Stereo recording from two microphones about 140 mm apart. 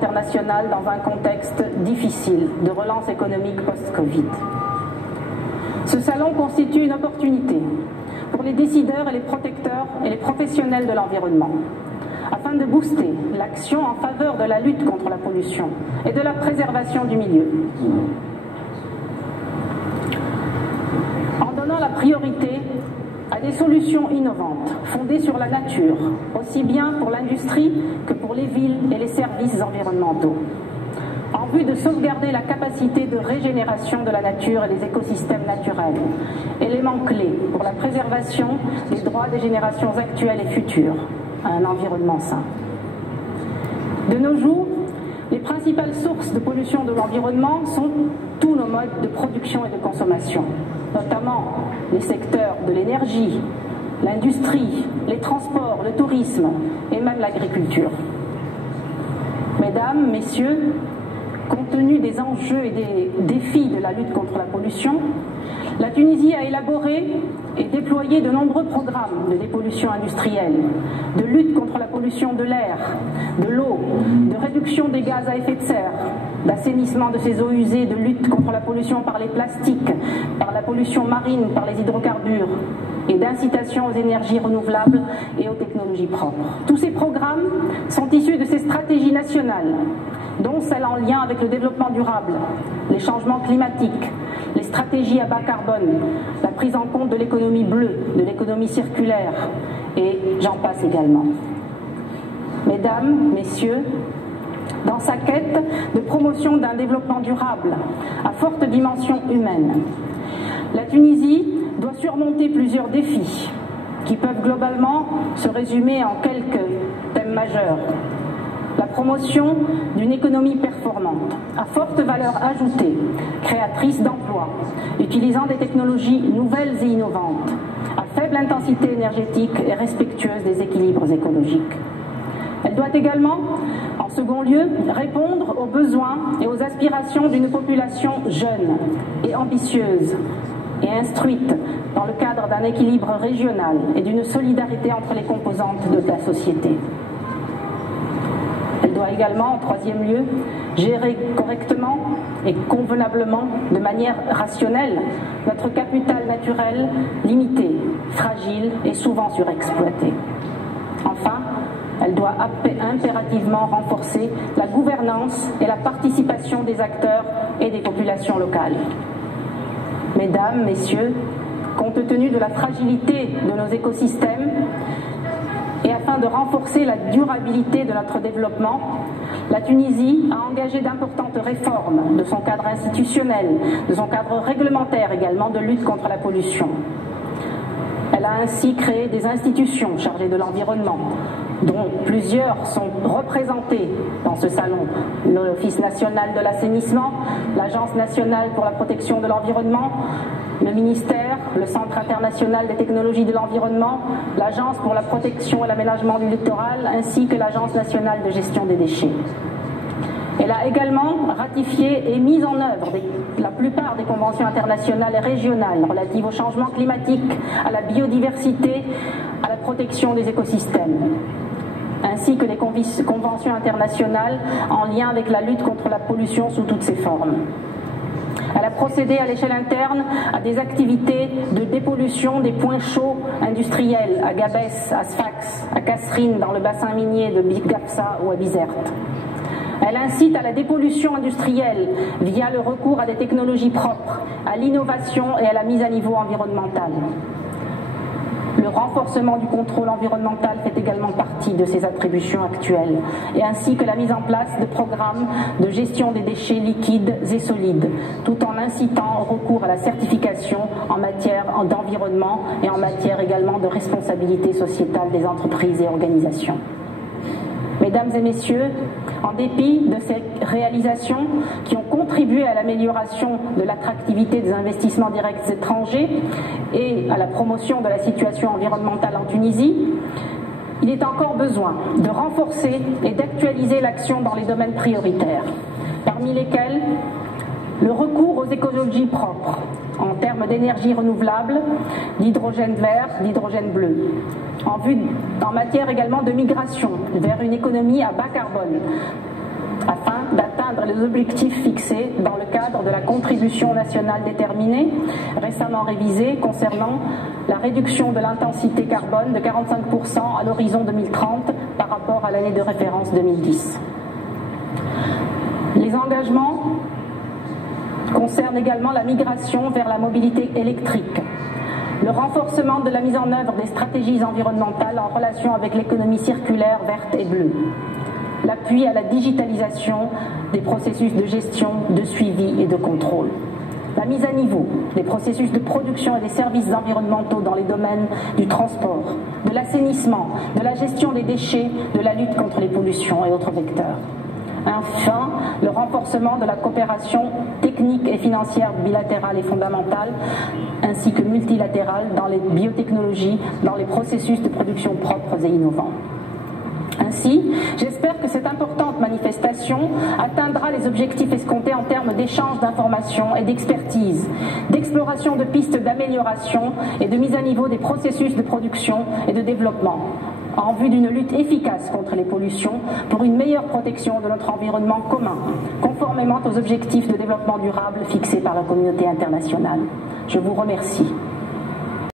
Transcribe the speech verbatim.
internationale dans un contexte difficile de relance économique post-Covid. Ce salon constitue une opportunité pour les décideurs et les protecteurs et les professionnels de l'environnement, afin de booster l'action en faveur de la lutte contre la pollution et de la préservation du milieu. En donnant la priorité à des solutions innovantes, fondées sur la nature, aussi bien pour l'industrie que pour les villes et les services environnementaux, en vue de sauvegarder la capacité de régénération de la nature et des écosystèmes naturels, élément clé pour la préservation des droits des générations actuelles et futures à un environnement sain. De nos jours, les principales sources de pollution de l'environnement sont tous nos modes de production et de consommation, notamment les secteurs de l'énergie, l'industrie, les transports, le tourisme et même l'agriculture. Mesdames, Messieurs, compte tenu des enjeux et des défis de la lutte contre la pollution, la Tunisie a élaboré et déployé de nombreux programmes de dépollution industrielle, de lutte contre la pollution de l'air, de l'eau, de réduction des gaz à effet de serre, d'assainissement de ces eaux usées, de lutte contre la pollution par les plastiques, par la pollution marine, par les hydrocarbures, et d'incitation aux énergies renouvelables et aux technologies propres. Tous ces programmes sont issus de ces stratégies nationales, dont celles en lien avec le développement durable, les changements climatiques, les stratégies à bas carbone, la prise en compte de l'économie bleue, de l'économie circulaire, et j'en passe également. Mesdames, Messieurs, dans sa quête de promotion d'un développement durable à forte dimension humaine, la Tunisie doit surmonter plusieurs défis qui peuvent globalement se résumer en quelques thèmes majeurs. La promotion d'une économie performante, à forte valeur ajoutée, créatrice d'emplois, utilisant des technologies nouvelles et innovantes, à faible intensité énergétique et respectueuse des équilibres écologiques. Elle doit également, en second lieu, répondre aux besoins et aux aspirations d'une population jeune et ambitieuse et instruite dans le cadre d'un équilibre régional et d'une solidarité entre les composantes de la société. Elle doit également, en troisième lieu, gérer correctement et convenablement, de manière rationnelle, notre capital naturel limité, fragile et souvent surexploité. Enfin, elle doit impérativement renforcer la gouvernance et la participation des acteurs et des populations locales. Mesdames, Messieurs, compte tenu de la fragilité de nos écosystèmes et afin de renforcer la durabilité de notre développement, la Tunisie a engagé d'importantes réformes de son cadre institutionnel, de son cadre réglementaire également de lutte contre la pollution. Elle a ainsi créé des institutions chargées de l'environnement, dont plusieurs sont représentées dans ce salon. L'Office national de l'assainissement, l'Agence nationale pour la protection de l'environnement, Le ministère, le Centre international des technologies de l'environnement, l'Agence pour la protection et l'aménagement du littoral, ainsi que l'Agence nationale de gestion des déchets. Elle a également ratifié et mis en œuvre des, la plupart des conventions internationales et régionales relatives au changement climatique, à la biodiversité, à la protection des écosystèmes, ainsi que les conventions internationales en lien avec la lutte contre la pollution sous toutes ses formes. Elle a procédé à l'échelle interne à des activités de dépollution des points chauds industriels à Gabès, à Sfax, à Kasserine, dans le bassin minier de Bigafsa ou à Bizerte. Elle incite à la dépollution industrielle via le recours à des technologies propres, à l'innovation et à la mise à niveau environnementale. Le renforcement du contrôle environnemental fait également partie de ses attributions actuelles, et ainsi que la mise en place de programmes de gestion des déchets liquides et solides, tout en incitant au recours à la certification en matière d'environnement et en matière également de responsabilité sociétale des entreprises et organisations. Mesdames et messieurs, en dépit de ces réalisations qui ont contribué à l'amélioration de l'attractivité des investissements directs étrangers et à la promotion de la situation environnementale en Tunisie, il est encore besoin de renforcer et d'actualiser l'action dans les domaines prioritaires, parmi lesquels le recours aux écologies propres en termes d'énergie renouvelable, d'hydrogène vert, d'hydrogène bleu. En, vue, en matière également de migration vers une économie à bas carbone, afin d'atteindre les objectifs fixés dans le cadre de la contribution nationale déterminée, récemment révisée concernant la réduction de l'intensité carbone de quarante-cinq pour cent à l'horizon deux mille trente par rapport à l'année de référence deux mille dix. Les engagements concernent également la migration vers la mobilité électrique, le renforcement de la mise en œuvre des stratégies environnementales en relation avec l'économie circulaire verte et bleue, l'appui à la digitalisation des processus de gestion, de suivi et de contrôle, la mise à niveau des processus de production et des services environnementaux dans les domaines du transport, de l'assainissement, de la gestion des déchets, de la lutte contre les pollutions et autres vecteurs. Enfin, le renforcement de la coopération technique et financière bilatérale et fondamentale, ainsi que multilatérale dans les biotechnologies, dans les processus de production propres et innovants. Ainsi, j'espère que cette importante manifestation atteindra les objectifs escomptés en termes d'échange d'informations et d'expertise, d'exploration de pistes d'amélioration et de mise à niveau des processus de production et de développement, en vue d'une lutte efficace contre les pollutions pour une meilleure protection de notre environnement commun, conformément aux objectifs de développement durable fixés par la communauté internationale. Je vous remercie.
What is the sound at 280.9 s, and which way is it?
A woman's voice, 40° left (ahead or behind).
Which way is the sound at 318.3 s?
40° left (ahead or behind).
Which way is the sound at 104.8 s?
40° left (ahead or behind).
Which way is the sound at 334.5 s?
40° left (ahead or behind).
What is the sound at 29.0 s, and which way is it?
A woman's voice, 40° left (ahead or behind).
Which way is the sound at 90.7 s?
40° left (ahead or behind).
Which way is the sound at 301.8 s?
40° left (ahead or behind).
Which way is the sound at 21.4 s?
35° left (ahead or behind).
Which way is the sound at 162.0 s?
40° left (ahead or behind).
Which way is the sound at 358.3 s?
40° left (ahead or behind).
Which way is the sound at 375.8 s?
40° left (ahead or behind).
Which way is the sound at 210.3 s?
40° left (ahead or behind).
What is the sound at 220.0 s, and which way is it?
A woman's voice, 40° left (ahead or behind).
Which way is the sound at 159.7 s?
40° left (ahead or behind).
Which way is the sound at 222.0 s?
40° left (ahead or behind).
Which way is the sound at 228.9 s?
40° left (ahead or behind).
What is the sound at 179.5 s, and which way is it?
A woman's voice, 40° left (ahead or behind).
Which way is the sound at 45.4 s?
40° left (ahead or behind).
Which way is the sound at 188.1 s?
40° left (ahead or behind).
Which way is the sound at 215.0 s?
40° left (ahead or behind).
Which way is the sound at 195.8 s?
40° left (ahead or behind).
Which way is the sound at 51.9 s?
40° left (ahead or behind).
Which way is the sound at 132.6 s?
40° left (ahead or behind).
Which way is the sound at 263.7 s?
40° left (ahead or behind).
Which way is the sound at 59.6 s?
40° left (ahead or behind).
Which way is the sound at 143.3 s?
40° left (ahead or behind).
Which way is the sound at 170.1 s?
40° left (ahead or behind).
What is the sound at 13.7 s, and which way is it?
A woman's voice, 35° left (ahead or behind).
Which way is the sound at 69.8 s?
40° left (ahead or behind).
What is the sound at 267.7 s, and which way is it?
A woman's voice, 40° left (ahead or behind).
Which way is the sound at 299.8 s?
40° left (ahead or behind).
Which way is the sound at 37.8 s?
40° left (ahead or behind).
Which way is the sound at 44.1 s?
40° left (ahead or behind).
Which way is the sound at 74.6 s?
45° left (ahead or behind).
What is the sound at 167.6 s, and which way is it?
A woman's voice, 40° left (ahead or behind).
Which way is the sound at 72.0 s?
40° left (ahead or behind).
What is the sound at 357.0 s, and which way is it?
A woman's voice, 40° left (ahead or behind).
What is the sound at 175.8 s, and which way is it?
A woman's voice, 40° left (ahead or behind).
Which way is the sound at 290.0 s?
35° left (ahead or behind).